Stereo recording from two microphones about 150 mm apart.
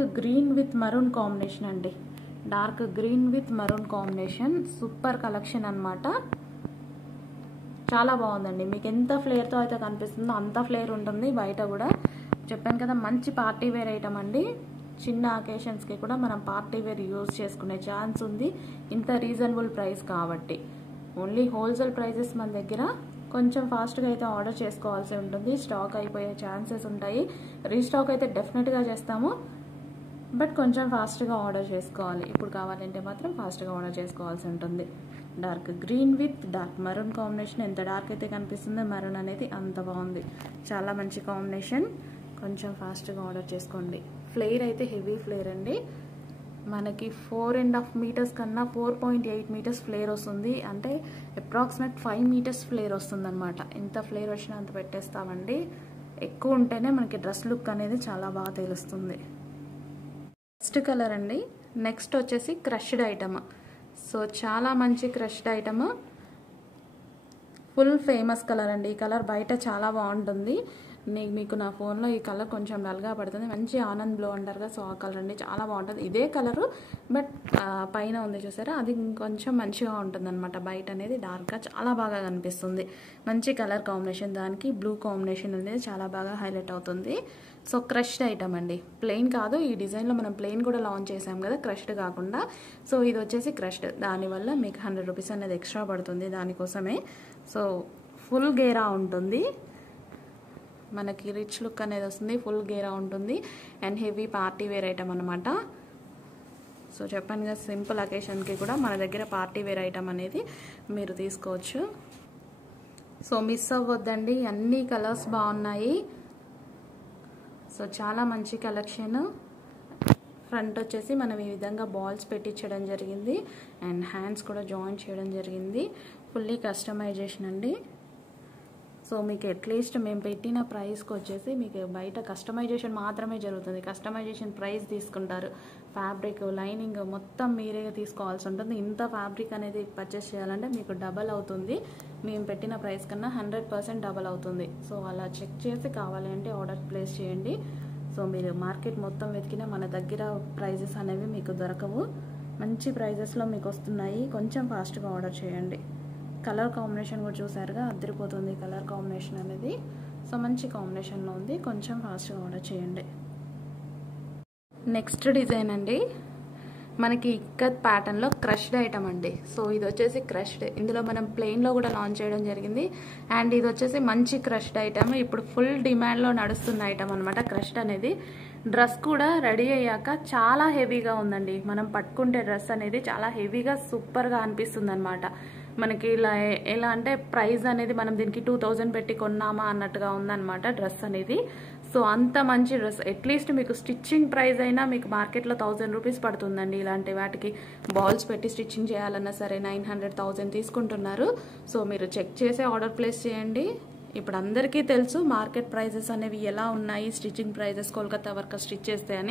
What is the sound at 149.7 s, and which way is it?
A woman's voice, centre (ahead or behind).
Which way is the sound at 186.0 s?
5° left (ahead or behind).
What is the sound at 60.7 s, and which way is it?
A woman's voice, 20° left (ahead or behind).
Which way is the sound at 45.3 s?
10° left (ahead or behind).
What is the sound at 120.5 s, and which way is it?
A woman's voice, 5° left (ahead or behind).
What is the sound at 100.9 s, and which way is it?
Speech, centre (ahead or behind).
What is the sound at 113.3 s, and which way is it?
Speech, 15° left (ahead or behind).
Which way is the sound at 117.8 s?
15° left (ahead or behind).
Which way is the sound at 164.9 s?
10° left (ahead or behind).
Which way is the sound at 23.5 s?
15° left (ahead or behind).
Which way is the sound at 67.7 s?
20° left (ahead or behind).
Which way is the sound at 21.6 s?
15° left (ahead or behind).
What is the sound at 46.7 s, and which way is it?
A woman's voice, centre (ahead or behind).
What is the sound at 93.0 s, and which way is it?
Speech, 10° left (ahead or behind).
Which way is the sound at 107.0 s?
10° left (ahead or behind).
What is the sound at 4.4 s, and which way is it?
A woman's voice, 10° left (ahead or behind).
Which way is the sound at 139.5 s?
10° left (ahead or behind).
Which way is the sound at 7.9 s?
25° left (ahead or behind).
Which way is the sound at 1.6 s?
35° left (ahead or behind).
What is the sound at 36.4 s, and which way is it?
A woman's voice, 20° left (ahead or behind).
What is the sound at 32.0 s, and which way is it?
A woman's voice, 5° left (ahead or behind).